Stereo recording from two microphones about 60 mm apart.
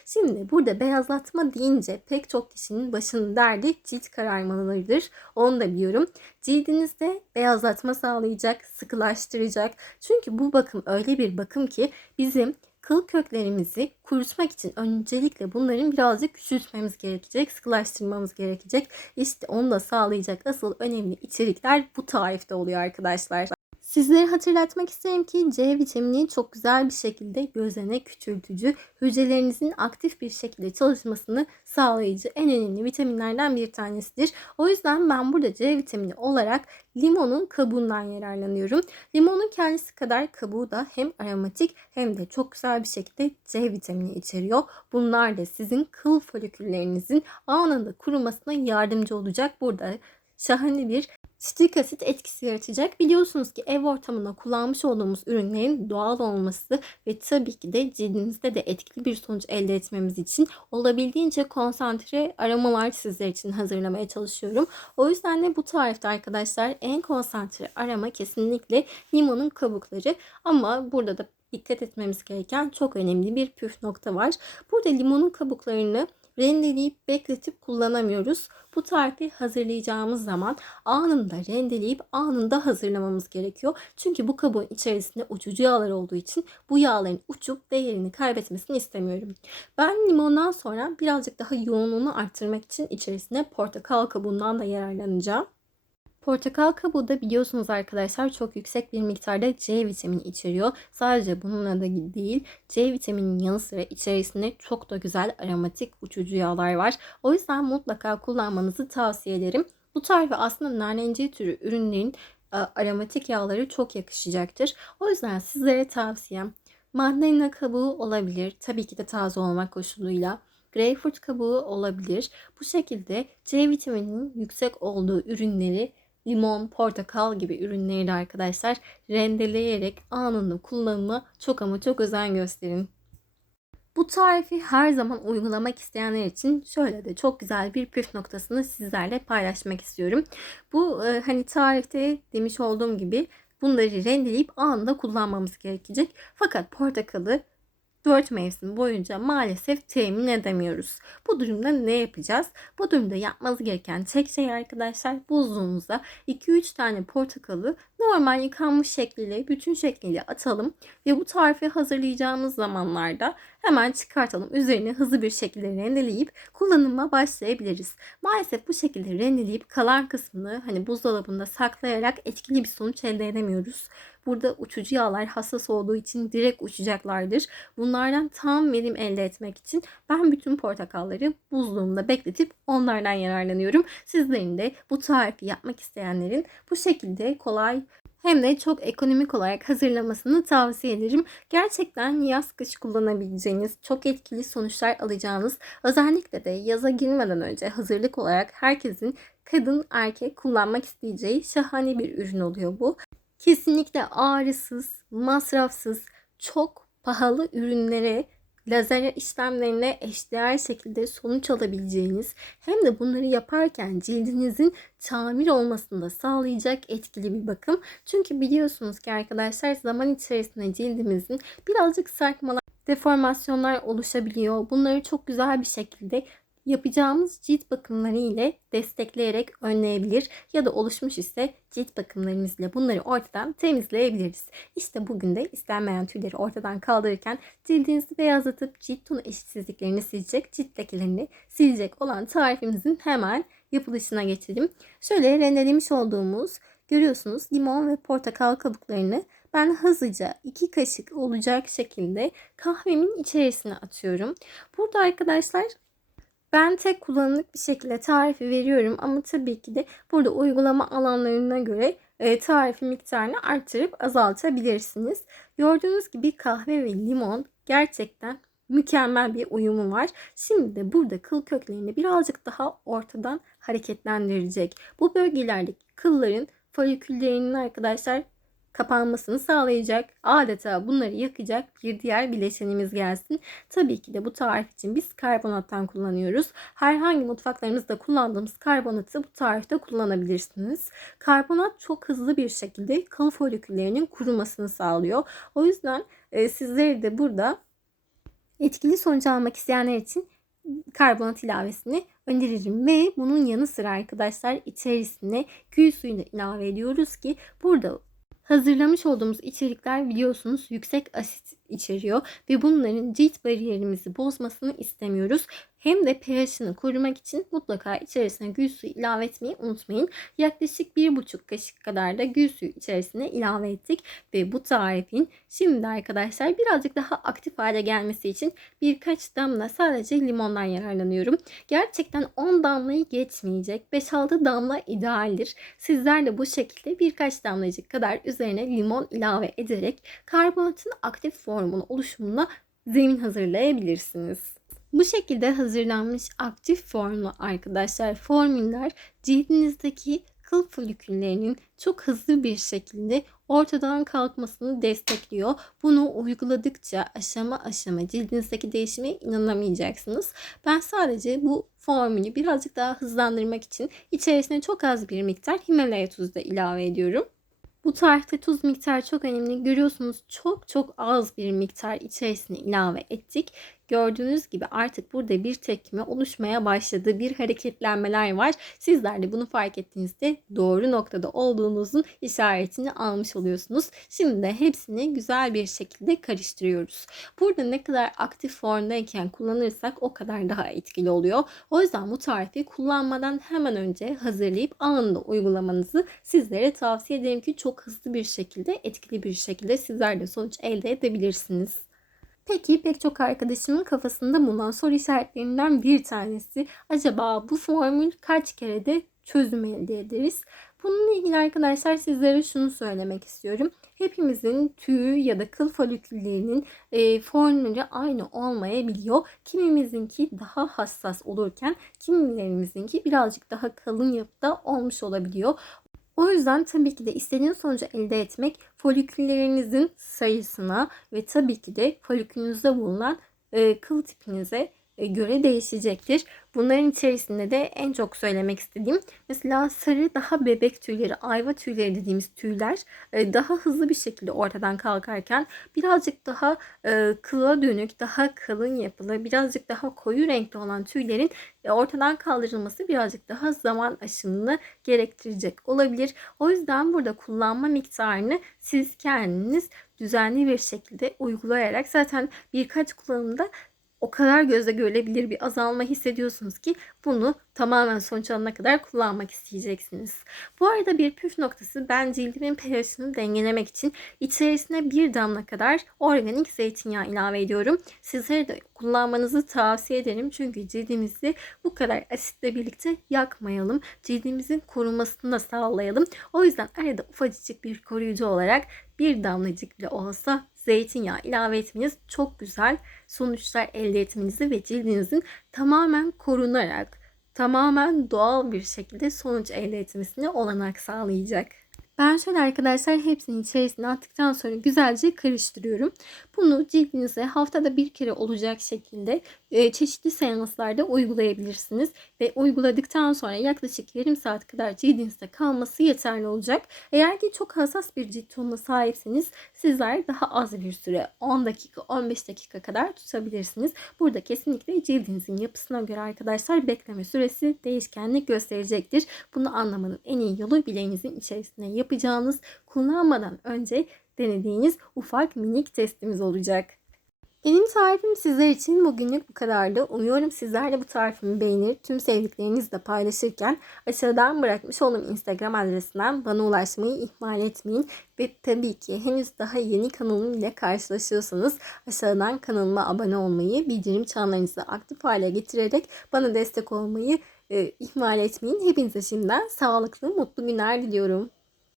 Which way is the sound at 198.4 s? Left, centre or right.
Right.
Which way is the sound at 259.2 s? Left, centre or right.
Right.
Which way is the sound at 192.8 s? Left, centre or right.
Right.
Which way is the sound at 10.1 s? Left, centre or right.
Right.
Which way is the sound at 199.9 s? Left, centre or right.
Right.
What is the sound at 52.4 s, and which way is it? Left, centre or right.
Speech, right.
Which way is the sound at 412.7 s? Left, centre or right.
Right.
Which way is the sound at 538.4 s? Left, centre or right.
Right.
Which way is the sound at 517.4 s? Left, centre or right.
Right.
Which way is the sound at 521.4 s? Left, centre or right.
Centre.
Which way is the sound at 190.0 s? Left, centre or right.
Centre.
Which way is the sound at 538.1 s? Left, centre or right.
Right.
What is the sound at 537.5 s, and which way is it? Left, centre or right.
Speech, right.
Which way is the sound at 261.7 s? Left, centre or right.
Right.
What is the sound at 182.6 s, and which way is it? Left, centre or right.
A woman's voice, centre.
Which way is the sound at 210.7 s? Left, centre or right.
Right.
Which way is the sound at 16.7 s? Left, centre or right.
Right.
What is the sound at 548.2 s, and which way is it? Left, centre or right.
Speech, right.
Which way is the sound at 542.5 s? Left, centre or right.
Right.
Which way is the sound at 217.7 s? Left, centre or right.
Right.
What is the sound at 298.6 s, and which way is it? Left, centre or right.
A woman's voice, right.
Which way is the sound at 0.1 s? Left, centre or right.
Right.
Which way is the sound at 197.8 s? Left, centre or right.
Right.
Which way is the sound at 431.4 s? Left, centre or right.
Right.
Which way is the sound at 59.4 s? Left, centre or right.
Right.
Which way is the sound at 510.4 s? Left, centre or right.
Right.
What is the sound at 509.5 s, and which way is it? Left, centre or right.
A woman's voice, centre.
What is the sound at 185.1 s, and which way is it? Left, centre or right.
A woman's voice, right.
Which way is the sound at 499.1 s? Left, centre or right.
Centre.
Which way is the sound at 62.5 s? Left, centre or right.
Centre.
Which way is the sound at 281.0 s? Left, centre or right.
Right.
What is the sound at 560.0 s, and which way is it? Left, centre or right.
A woman's voice, right.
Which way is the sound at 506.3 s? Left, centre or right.
Centre.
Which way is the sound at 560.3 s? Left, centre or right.
Right.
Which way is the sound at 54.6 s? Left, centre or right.
Right.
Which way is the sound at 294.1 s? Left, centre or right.
Right.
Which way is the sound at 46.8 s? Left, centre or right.
Right.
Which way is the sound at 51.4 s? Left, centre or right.
Right.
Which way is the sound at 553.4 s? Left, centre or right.
Right.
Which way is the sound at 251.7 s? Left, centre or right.
Right.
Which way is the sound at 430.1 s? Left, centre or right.
Right.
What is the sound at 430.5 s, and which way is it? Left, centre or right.
Speech, right.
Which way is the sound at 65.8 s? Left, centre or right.
Right.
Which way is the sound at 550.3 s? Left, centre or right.
Right.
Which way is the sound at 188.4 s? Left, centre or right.
Right.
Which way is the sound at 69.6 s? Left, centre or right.
Right.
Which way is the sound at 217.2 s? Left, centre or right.
Right.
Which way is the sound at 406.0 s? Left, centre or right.
Right.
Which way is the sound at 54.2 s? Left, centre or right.
Right.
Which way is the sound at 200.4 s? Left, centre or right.
Right.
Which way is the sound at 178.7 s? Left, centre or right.
Right.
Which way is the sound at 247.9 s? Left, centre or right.
Right.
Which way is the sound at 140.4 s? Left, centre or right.
Right.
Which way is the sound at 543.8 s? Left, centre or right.
Right.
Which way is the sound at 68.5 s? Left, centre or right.
Right.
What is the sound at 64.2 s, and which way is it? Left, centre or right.
A woman's voice, right.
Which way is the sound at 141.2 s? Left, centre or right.
Right.